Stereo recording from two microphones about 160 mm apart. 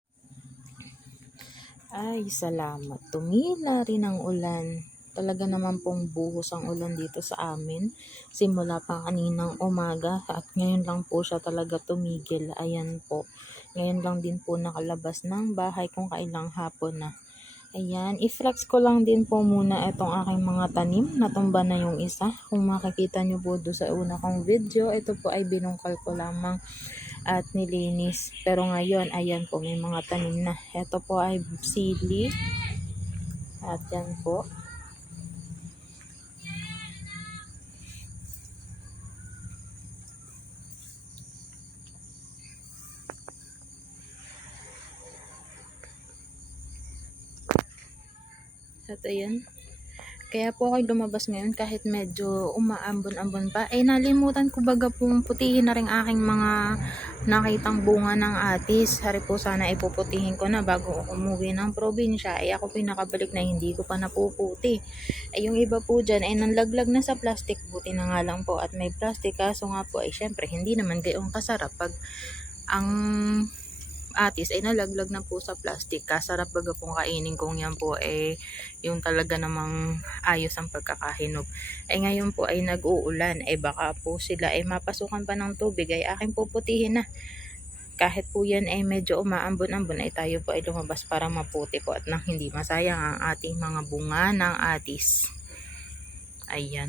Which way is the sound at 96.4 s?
5° left (ahead or behind).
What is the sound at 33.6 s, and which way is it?
Speech, 5° left (ahead or behind).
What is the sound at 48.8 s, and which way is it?
Speech, centre (ahead or behind).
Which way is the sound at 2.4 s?
15° left (ahead or behind).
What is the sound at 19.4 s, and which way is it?
A child's voice, 15° left (ahead or behind).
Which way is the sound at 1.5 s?
20° left (ahead or behind).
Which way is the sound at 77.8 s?
10° left (ahead or behind).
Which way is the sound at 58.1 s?
10° left (ahead or behind).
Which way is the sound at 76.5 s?
Centre (ahead or behind).